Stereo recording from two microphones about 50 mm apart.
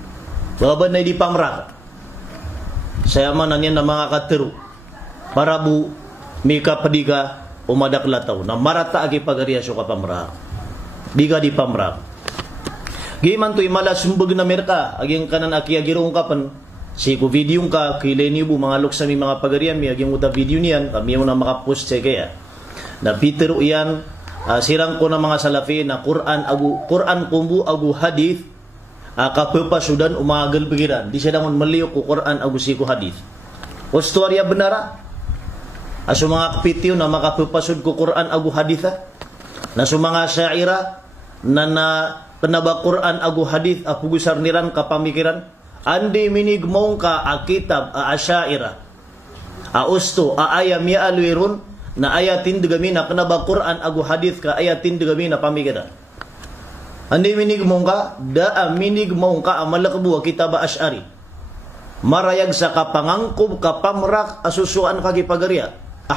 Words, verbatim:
Babad na di pamraka. Saya man nanyan na mga katero. Marabu, mika padiga, umadaklataw. Na marata agi pagariasyo ka pamraka. Diga di pamraka. Giman to'y malas sumbag na merka. Aging kanan aki agirong kapan. Si ko video ka, kilay niyo bu, mga luk sa mi mga pagarian. Mi aging uta video niyan. Kami yung na makapost siya kaya. Na Peter iyan, uh, sirang ko na mga salafi na Quran, agu, Quran kumbu agu hadith. Uh, kapapa sudan umagal pikiran di siya naman maliw ko Quran agusi ko hadith o storya benara aso mga kapitiw na makapapasud ko Quran agu hadith na so mga syaira na na penaba Quran agu hadith apugusar niran kapamikiran andi minig mong ka akitab a asyaira a usto a ayam ya alwirun na ayatin degami na penaba Quran agu hadith ka ayatin degami na pamikiran. Andi minig mong ka, daa minig mong ka amalakbuwa kitaba asyari. Marayag sa kapangangkob kapamrak asusuan kagipagaria.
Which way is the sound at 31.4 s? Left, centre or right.
Right.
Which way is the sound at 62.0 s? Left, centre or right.
Centre.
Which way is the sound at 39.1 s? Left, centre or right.
Right.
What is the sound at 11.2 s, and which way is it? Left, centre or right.
A man's voice, right.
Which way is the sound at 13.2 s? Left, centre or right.
Right.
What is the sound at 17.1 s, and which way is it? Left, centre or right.
A man's voice, right.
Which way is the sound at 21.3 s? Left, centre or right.
Centre.